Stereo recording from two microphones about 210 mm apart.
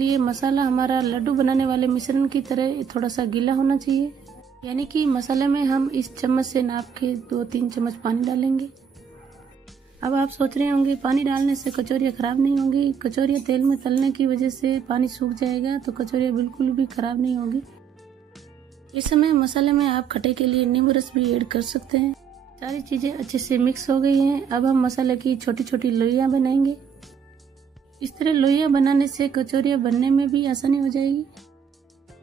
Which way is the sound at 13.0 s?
20° right (ahead or behind).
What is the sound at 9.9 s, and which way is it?
A woman's voice, 15° right (ahead or behind).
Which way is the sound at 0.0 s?
15° right (ahead or behind).